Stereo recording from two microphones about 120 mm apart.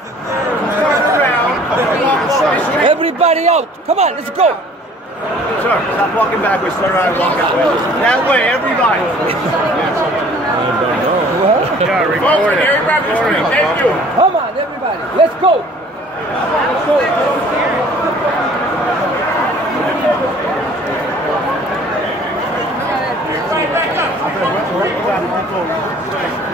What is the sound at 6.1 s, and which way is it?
A man's voice, 15° left (ahead or behind).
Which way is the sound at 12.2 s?
15° left (ahead or behind).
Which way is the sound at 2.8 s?
50° right (ahead or behind).